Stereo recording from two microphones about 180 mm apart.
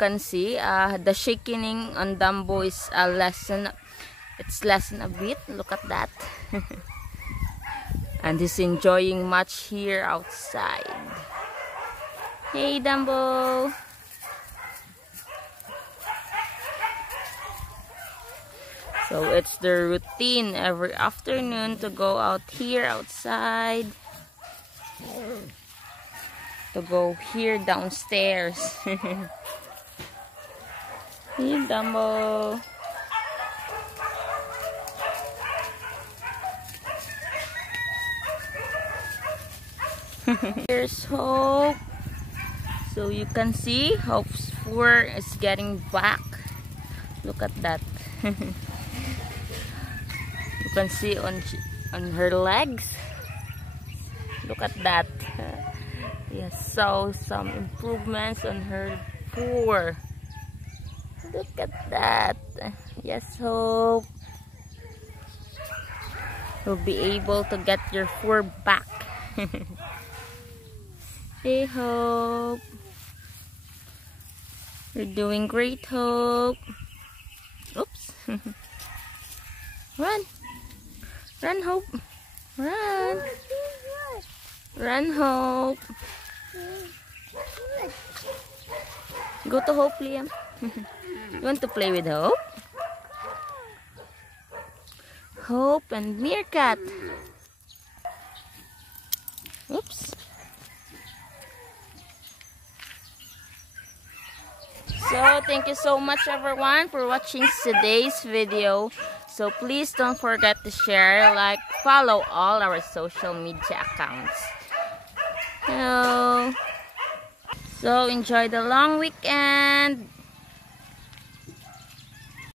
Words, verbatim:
can see, uh, the shaking on Dumbo is a lesson. It's lessened a bit. Look at that. And he's enjoying much here outside. Hey, Dumbo. So it's the routine every afternoon to go out here outside. To go here downstairs. Hey, Dumbo. Here's Hope. So you can see Hope's fur is getting back. Look at that. You can see on on her legs. Look at that. Yes, so some improvements on her fur. Look at that. Yes, Hope. You'll be able to get your fur back. Hey, Hope. You're doing great, Hope. Oops. Run. Run, Hope. Run. Run, Hope. Go to Hope, Liam. You want to play with Hope? Hope and Meerkat. Oops. So, thank you so much everyone for watching today's video. So, please don't forget to share, like, follow all our social media accounts. Hello. So, enjoy the long weekend.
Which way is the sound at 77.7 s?
5° left (ahead or behind).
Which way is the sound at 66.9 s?
10° left (ahead or behind).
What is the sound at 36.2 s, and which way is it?
Bow-wow, 55° left (ahead or behind).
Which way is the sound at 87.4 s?
40° right (ahead or behind).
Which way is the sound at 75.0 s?
Centre (ahead or behind).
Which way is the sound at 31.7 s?
5° left (ahead or behind).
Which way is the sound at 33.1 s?
30° left (ahead or behind).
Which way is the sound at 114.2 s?
50° right (ahead or behind).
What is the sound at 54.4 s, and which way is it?
Speech, 10° left (ahead or behind).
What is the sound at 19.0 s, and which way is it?
Speech, 10° left (ahead or behind).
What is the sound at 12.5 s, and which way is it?
A woman's voice, 5° left (ahead or behind).